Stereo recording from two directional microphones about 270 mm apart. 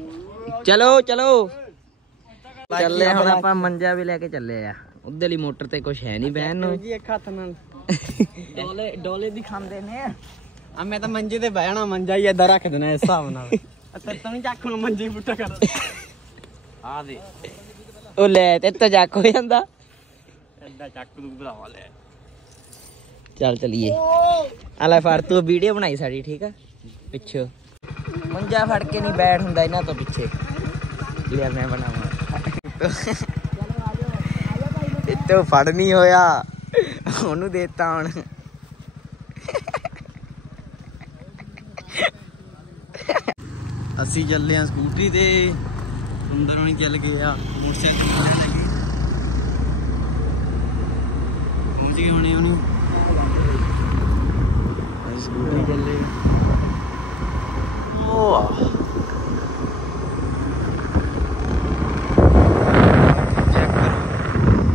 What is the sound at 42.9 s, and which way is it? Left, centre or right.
Hiccup, centre.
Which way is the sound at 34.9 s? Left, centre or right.
Centre.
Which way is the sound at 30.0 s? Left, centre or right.
Right.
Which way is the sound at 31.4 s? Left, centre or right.
Centre.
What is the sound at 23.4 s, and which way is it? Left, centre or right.
Speech, centre.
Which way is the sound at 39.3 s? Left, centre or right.
Centre.